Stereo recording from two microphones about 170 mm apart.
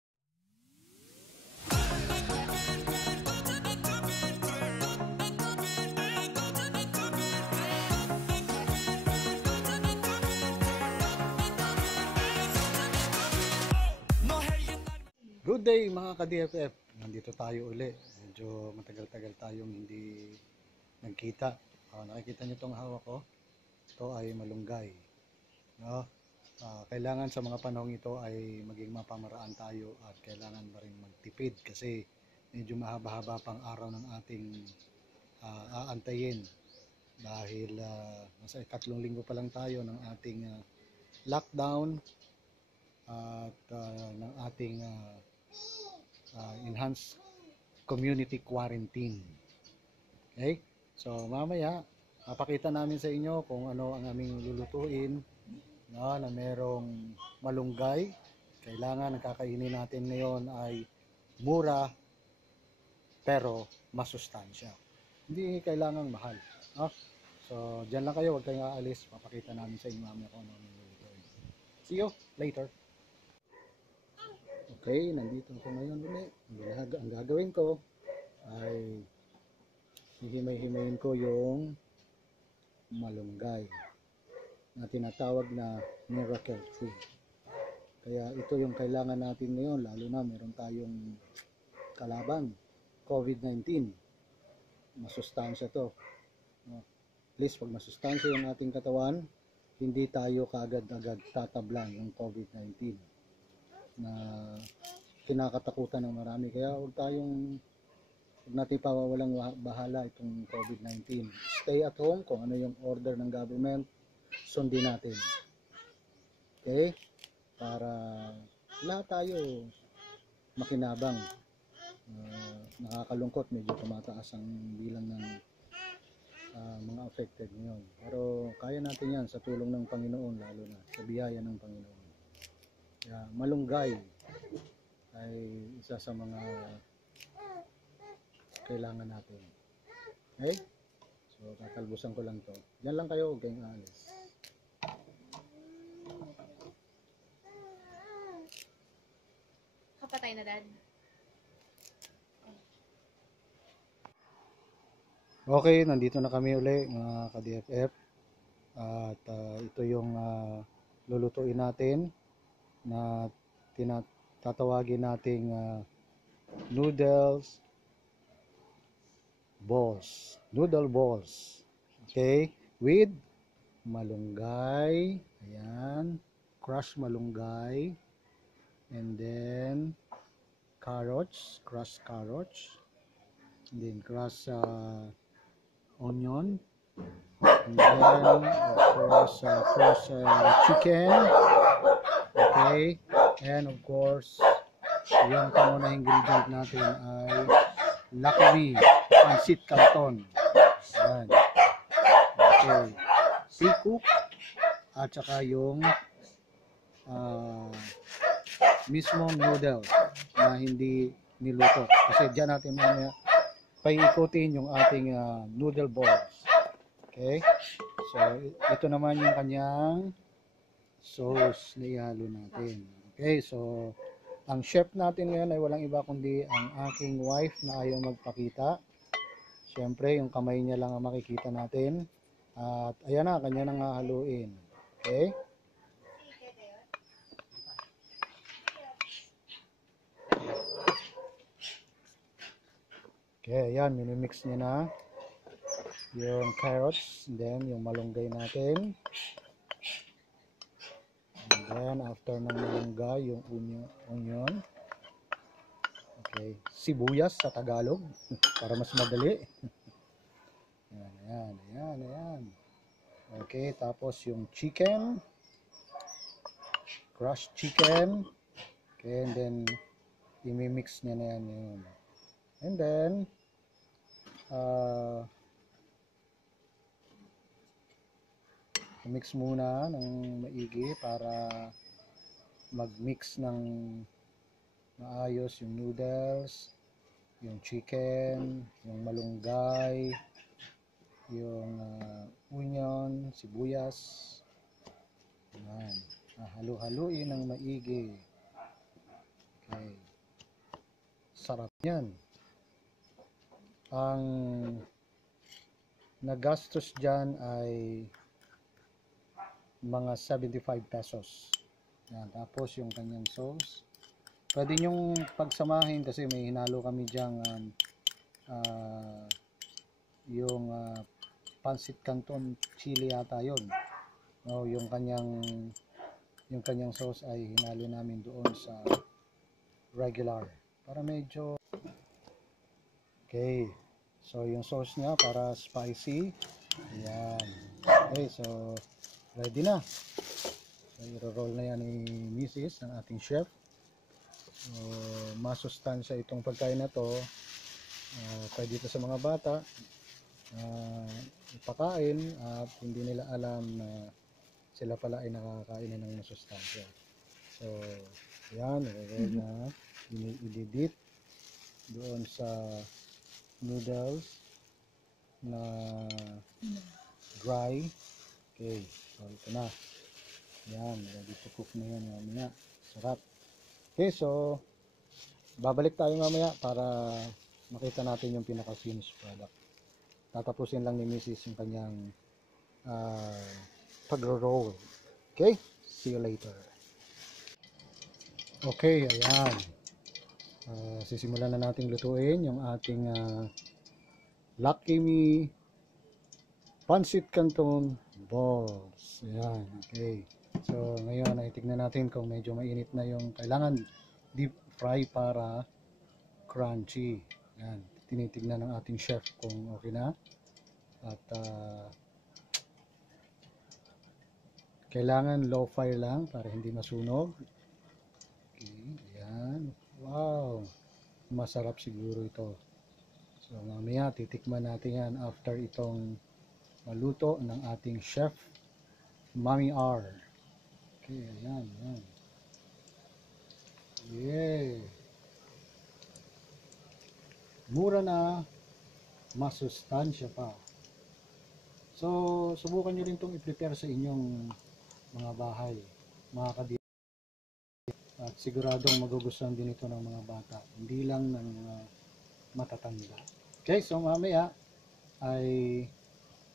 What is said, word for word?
Good day mga ka-D F F, nandito tayo uli. Medyo matagal-tagal tayong hindi nagkita. Uh, nakikita nyo itong hawak ko. Ito ay malunggay. No? Uh, kailangan sa mga panahong ito ay maging mapamaraan tayo at kailangan ba rin magtipid kasi medyo mahaba-haba pang araw ng ating uh, aantayin. Dahil uh, nasa ikatlong linggo pa lang tayo ng ating uh, lockdown at uh, ng ating uh, uh, enhanced community quarantine. Okay? So mamaya mapakita namin sa inyo kung ano ang aming lulutuin, no, na merong malunggay. Kailangan ang kakainin natin ngayon ay mura pero masustansya. Hindi kailangang mahal, no? So diyan lang kayo, huwag kayong aalis. Mapakita namin sa inyo mamaya kung ano ang lulutuin. See you later. Okay, nandito ako ngayon ulit. Ang gagawin ko ay hihimay-himayin ko yung malunggay na tinatawag na miracle tree. Kaya ito yung kailangan natin ngayon, lalo na meron tayong kalaban, COVID nineteen. Masustansya to. Please, pag masustansya yung ating katawan, hindi tayo kaagad-agad tatablan ng COVID nineteen. Na kinakatakutan ng marami, kaya huwag tayong huwag natin pawawalang bahala itong COVID nineteen. Stay at home, kung ano yung order ng government, sundin natin. Okay? Para lahat tayo makinabang. Uh, nakakalungkot, medyo tumataas ang bilang ng uh, mga affected ngayon. Pero kaya natin yan sa tulong ng Panginoon, lalo na sa biyaya ng Panginoon. Yeah, malunggay ay isa sa mga kailangan natin. Okay? So, kakalbusan ko lang to. Yan lang kayo, huwag kayong aalis. Kapatay na, Dad. Okay, nandito na kami uli, mga ka-D F F. At uh, ito yung uh, lulutuin natin na tinatawagin nating uh, noodles balls, noodle balls, okay, with malunggay, ayan, crushed malunggay, and then carrots, crushed carrots, and then crushed uh, onion, and then of course uh, crushed uh, chicken. Okay, and of course, yung pangunahing ingredient natin ay lakwi, pancit canton. Ayan. Okay, pre-cook at saka yung uh, mismong noodle na hindi niluto. Kasi dyan natin mamaya paikutin yung ating uh, noodle balls. Okay, so ito naman yung kanyang sauce na ihalo natin. Okay, so ang chef natin ngayon ay walang iba kundi ang aking wife na ayaw magpakita. Siyempre, yung kamay niya lang ang makikita natin. At ayan na, kanya nang hahaluin. Okay? Okay, ayan, minimix niya na yung carrots, and then yung malunggay natin, and then after ng malunggay, yung onion, onion. Okay, sibuyas sa Tagalog para mas madali. Ayan, ayan, ayan, ayan. Okay, tapos yung chicken, crushed chicken. Okay, and then imimix niya na yan yun. And then uh, mix muna ng maigi para mag-mix ng maayos yung noodles, yung chicken, yung malunggay, yung uh, onion, sibuyas. Ayan. Ah, halu-haluin ng maigi. Okay. Sarap yan. Ang nagastos dyan ay mga seventy-five pesos. Yan. Tapos yung kanyang sauce. Pwede nyong pagsamahin kasi may hinalo kami dyang um, uh, yung uh, pancit canton chili yata yun. O, yung kanyang yung kanyang sauce ay hinalo namin doon sa regular. Para medyo okay. So yung sauce niya para spicy. Ayan. Okay, so ready na. So i-roll na yan ni Missus ng ating chef. So masustansya itong pagkain na to. Uh, pwede ito sa mga bata. Uh, ipakain at hindi nila alam na sila pala ay nakakain ng masustansya. So yan, i-roll na. I-dip doon sa noodles na dry. Okay, so ito na. Yan, ready to cook na yan mamaya. Sarap. Okay, so babalik tayo mamaya para makita natin yung pinaka-finished product. Tatapusin lang ni Missus yung kanyang uh, pag-roll. Okay, see you later. Okay, ayan. Uh, sisimulan na natin lutuin yung ating uh, Lucky Me Pancit Canton balls. Ayan, okay. So ngayon ay tignan natin kung medyo mainit na yung kailangan deep fry para crunchy. Ayan, tinitignan ng ating chef kung okay na. At uh, kailangan low fire lang para hindi masunog. Okay, ayan. Wow, masarap siguro ito. So mamaya titikman natin yan after itong maluto ng ating chef Mommy R. Okay, ayan, ayan. Yay! Mura na, masustansya pa. So subukan nyo rin itong i-prepare sa inyong mga bahay, mga kadiri. At siguradong magugustuhan din ito ng mga bata, hindi lang ng uh, matatanda. Okay, so mamaya ay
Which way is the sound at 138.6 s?
25° right (ahead or behind).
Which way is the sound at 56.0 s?
20° right (ahead or behind).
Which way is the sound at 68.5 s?
20° right (ahead or behind).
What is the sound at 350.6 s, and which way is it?
Livestock, 5° left (ahead or behind).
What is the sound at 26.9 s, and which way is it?
A man's voice, 10° right (ahead or behind).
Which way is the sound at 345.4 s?
5° right (ahead or behind).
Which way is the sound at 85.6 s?
30° right (ahead or behind).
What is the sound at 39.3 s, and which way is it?
A man's voice, 15° right (ahead or behind).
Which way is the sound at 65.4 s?
10° right (ahead or behind).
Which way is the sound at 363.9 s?
Centre (ahead or behind).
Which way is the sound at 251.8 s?
10° right (ahead or behind).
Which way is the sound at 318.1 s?
15° left (ahead or behind).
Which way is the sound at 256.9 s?
10° right (ahead or behind).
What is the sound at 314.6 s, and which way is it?
Speech, centre (ahead or behind).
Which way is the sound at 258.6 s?
20° right (ahead or behind).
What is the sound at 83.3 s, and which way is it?
Speech, 15° right (ahead or behind).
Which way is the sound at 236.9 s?
15° left (ahead or behind).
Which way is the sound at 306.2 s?
Centre (ahead or behind).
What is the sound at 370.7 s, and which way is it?
Speech, 10° right (ahead or behind).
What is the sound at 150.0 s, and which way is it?
A woman's voice, 55° right (ahead or behind).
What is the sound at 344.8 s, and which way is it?
Livestock, 10° left (ahead or behind).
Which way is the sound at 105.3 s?
25° right (ahead or behind).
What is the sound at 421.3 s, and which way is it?
Speech, 5° right (ahead or behind).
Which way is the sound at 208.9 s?
5° right (ahead or behind).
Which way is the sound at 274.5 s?
Centre (ahead or behind).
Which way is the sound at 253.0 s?
10° right (ahead or behind).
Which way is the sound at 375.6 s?
10° right (ahead or behind).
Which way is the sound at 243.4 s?
10° right (ahead or behind).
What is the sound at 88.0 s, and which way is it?
Speech, 25° right (ahead or behind).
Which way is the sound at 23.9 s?
15° right (ahead or behind).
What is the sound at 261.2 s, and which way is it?
Dishes, 5° right (ahead or behind).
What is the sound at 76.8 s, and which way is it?
Speech, 30° right (ahead or behind).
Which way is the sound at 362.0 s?
5° right (ahead or behind).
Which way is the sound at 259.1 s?
10° right (ahead or behind).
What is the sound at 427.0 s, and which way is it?
Speech, 5° right (ahead or behind).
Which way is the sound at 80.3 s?
25° right (ahead or behind).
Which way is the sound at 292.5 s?
Centre (ahead or behind).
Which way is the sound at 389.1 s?
25° right (ahead or behind).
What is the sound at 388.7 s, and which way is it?
Speech, 10° right (ahead or behind).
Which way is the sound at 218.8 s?
5° right (ahead or behind).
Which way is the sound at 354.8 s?
Centre (ahead or behind).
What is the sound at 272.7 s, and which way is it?
Dishes, 5° right (ahead or behind).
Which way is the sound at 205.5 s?
5° right (ahead or behind).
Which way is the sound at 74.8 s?
30° right (ahead or behind).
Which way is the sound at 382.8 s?
5° right (ahead or behind).